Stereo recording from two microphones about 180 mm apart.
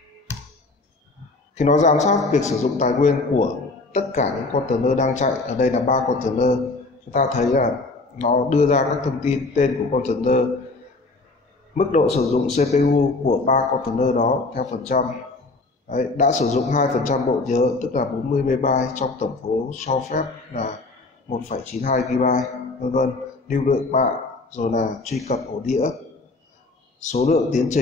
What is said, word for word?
Thì nó giám sát việc sử dụng tài nguyên của tất cả những container đang chạy. Ở đây là ba container. Chúng ta thấy là nó đưa ra các thông tin tên của container, mức độ sử dụng xê pê u của ba container đó theo phần trăm. Đấy, đã sử dụng hai phần trăm bộ nhớ, tức là bốn mươi megabyte trong tổng số cho phép là một phẩy chín hai gigabyte, vân vân, lưu lượng mạng, rồi là truy cập ổ đĩa, số lượng tiến trình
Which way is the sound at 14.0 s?
45° left (ahead or behind).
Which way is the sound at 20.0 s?
40° left (ahead or behind).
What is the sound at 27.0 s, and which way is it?
A man's voice, 40° left (ahead or behind).